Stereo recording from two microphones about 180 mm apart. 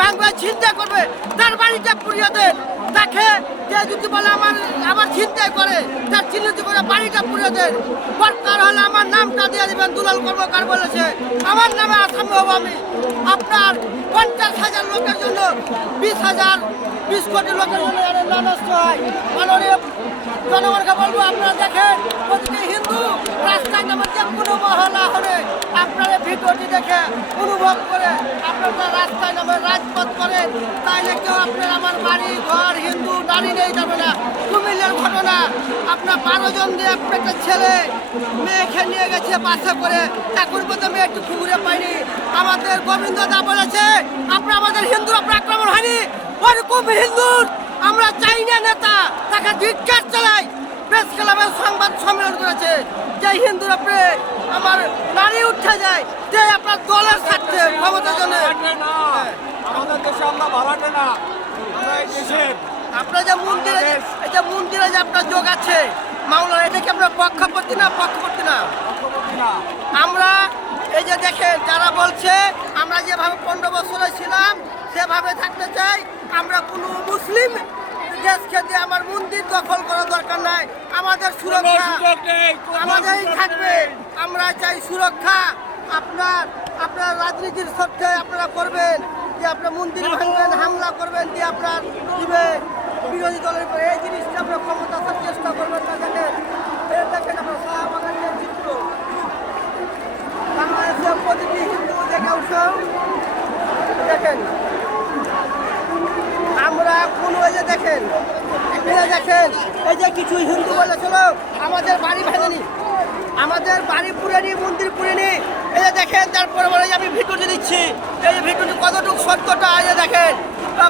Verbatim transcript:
বাংলা চিন্তা করবে তার বাড়িটা পুড়িয়ে দেন, তাকে যদি বলে আমার আমার চিন্তা করে তার চিহ্নিত করে বাড়িটা পুড়িয়ে দেন। দরকার হলে আমার নামটা দিয়ে দেবেন, দুলাল কর্মকার বলেছে আমার নামে আসামি হবো আমি। আপনার পঞ্চাশ হাজার লোকের জন্য বিশ হাজার বিশ কোটি লোকের জন্য নষ্ট হয়। মাননীয় জনগণকে বলবো আপনারা দেখেন প্রতিটি হিন্দু রাস্তায় নামে যে কোনো মহল্লা হলে আপনারা ভিডিওটি দেখে অনুভব করে আপনারা রাস্তায় নামে রাজপথ করেন, তাইলে কেউ আপনার আমার বাড়ি ঘর হিন্দু নারী নেই যাবে না। কুমিল্লার ঘটনা আপনার বারো জন দিয়ে একটা ছেলে মেয়েকে নিয়ে গেছে বাসে করে, এখন পর্যন্ত মেয়ে একটু ঘুরে পাইনি। আমাদের গোবিন্দ দা বলেছে আপনার আমাদের হিন্দু আপনার আক্রমণ হয়নি, ওরকম হিন্দুর আমরা চাই না নেতা, তাকে ধিক্কার চালাই। প্রেস ক্লাবে সংবাদ সম্মেলন করেছে যে হিন্দুর আপনি আমার নারী উঠে যায় যে আপনার দলের স্বার্থে ক্ষমতার জন্য। আমাদের দেশে আমরা ভাড়াটে না, আমরা এই দেশের আপনার যে মন্দিরে এই যে মন্দিরে যে আপনার যোগ আছে মাওলানা, এটা কি আমরা পক্ষপাতী না পক্ষপাতী না? আমরা এই যে দেখেন যারা বলছে আমরা যেভাবে পনেরো বছরে ছিলাম সেভাবে থাকতে চাই, আমরা কোনো মুসলিম দেশকে দিয়ে আমার মন্দির দখল করার দরকার নাই। আমাদের সুরক্ষা আমাদেরই থাকবে, আমরা চাই সুরক্ষা। আপনার আপনার রাজনীতির স্বার্থে আপনারা করবেন যে আপনার মন্দির ভাঙবেন, হামলা করবেন, দিয়ে আপনার দিবেন বিরোধী দলের উপরে, এই জিনিসটা আপনার ক্ষমতা থাকার চেষ্টা করবেন না। দেখেন দেখেন আপনার শাহবাগানের চিত্র, বাংলাদেশের প্রতিটি হিন্দু দেখে উৎসব দেখেন। আমরা কোন ওই যে দেখেন দেখেন এই যে কিছু হিন্দু বলেছিল আমাদের বাড়ি ভাঙেনি, আমাদের বাড়ি পুড়েনি, মন্দির পুড়েনি। এই যে দেখেন তারপরে বলে আমি ভিডিওটি দিচ্ছি, এই ভিডিওটি কতটুকু সত্যটা এই যে দেখেন।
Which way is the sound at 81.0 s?
10° right (ahead or behind).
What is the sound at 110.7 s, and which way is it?
Speech, 25° left (ahead or behind).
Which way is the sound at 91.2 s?
Centre (ahead or behind).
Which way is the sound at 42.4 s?
5° left (ahead or behind).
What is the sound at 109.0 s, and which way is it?
Speech, 25° left (ahead or behind).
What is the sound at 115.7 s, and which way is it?
A man's voice, centre (ahead or behind).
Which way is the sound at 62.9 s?
5° left (ahead or behind).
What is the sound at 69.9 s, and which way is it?
Speech, 10° left (ahead or behind).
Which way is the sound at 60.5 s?
30° left (ahead or behind).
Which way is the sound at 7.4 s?
Centre (ahead or behind).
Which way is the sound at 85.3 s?
10° left (ahead or behind).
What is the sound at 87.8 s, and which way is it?
Speech, 20° left (ahead or behind).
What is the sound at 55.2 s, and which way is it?
A man's voice, 10° left (ahead or behind).